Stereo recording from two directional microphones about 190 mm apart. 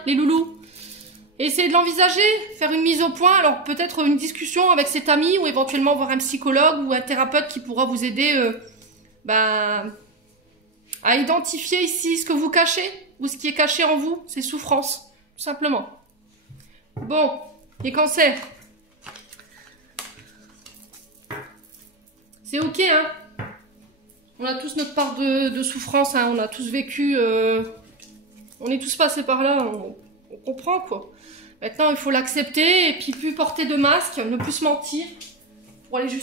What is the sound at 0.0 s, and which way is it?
A woman's voice, 35° right (ahead or behind).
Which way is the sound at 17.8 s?
45° right (ahead or behind).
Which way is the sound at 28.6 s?
40° right (ahead or behind).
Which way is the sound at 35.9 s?
50° right (ahead or behind).